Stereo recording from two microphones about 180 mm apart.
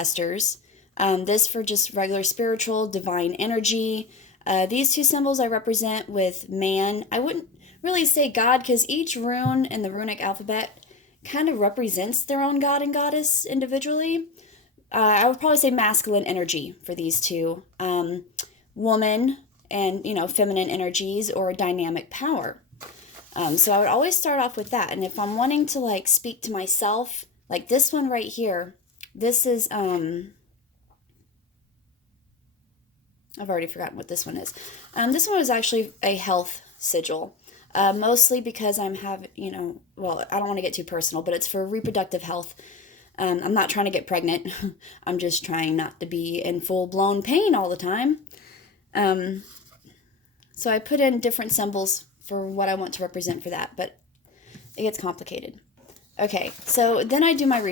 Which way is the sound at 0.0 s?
40° left (ahead or behind).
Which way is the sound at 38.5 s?
45° left (ahead or behind).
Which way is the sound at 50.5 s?
45° left (ahead or behind).